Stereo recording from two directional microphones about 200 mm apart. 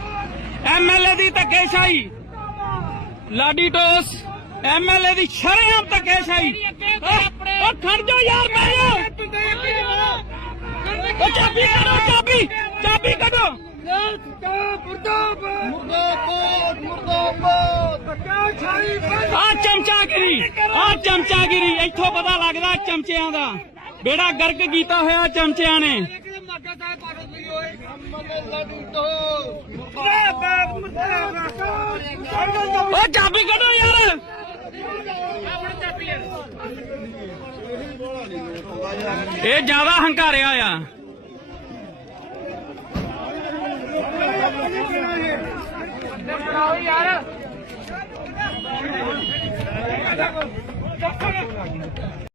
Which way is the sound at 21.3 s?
Centre (ahead or behind).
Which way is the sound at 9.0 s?
60° left (ahead or behind).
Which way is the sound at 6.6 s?
30° left (ahead or behind).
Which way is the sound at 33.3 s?
30° left (ahead or behind).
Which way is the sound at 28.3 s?
30° left (ahead or behind).